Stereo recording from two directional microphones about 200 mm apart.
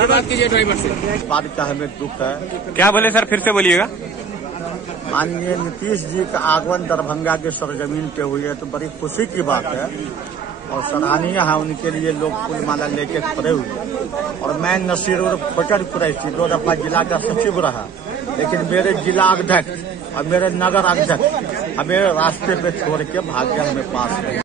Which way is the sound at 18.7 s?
10° left (ahead or behind).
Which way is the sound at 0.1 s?
60° left (ahead or behind).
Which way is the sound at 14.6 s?
5° left (ahead or behind).